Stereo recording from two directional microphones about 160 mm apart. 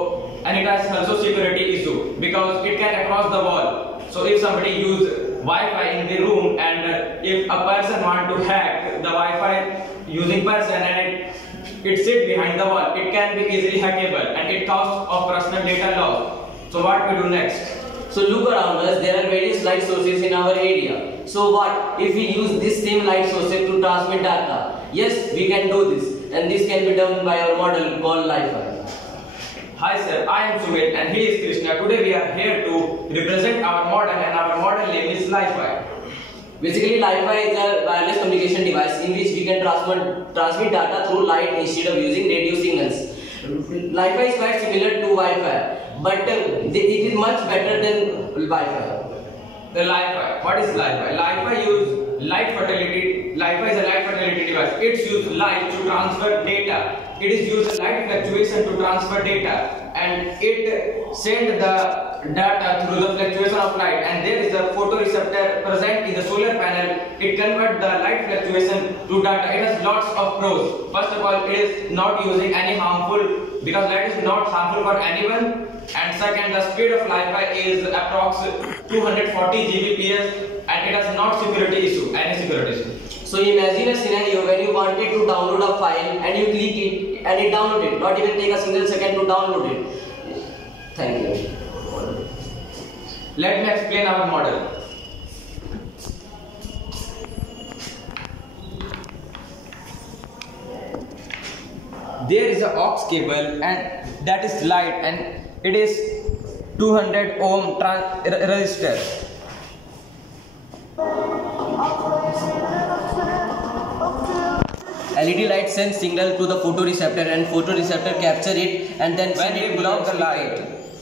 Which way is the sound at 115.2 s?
Centre (ahead or behind).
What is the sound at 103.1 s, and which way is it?
A man's voice, 30° right (ahead or behind).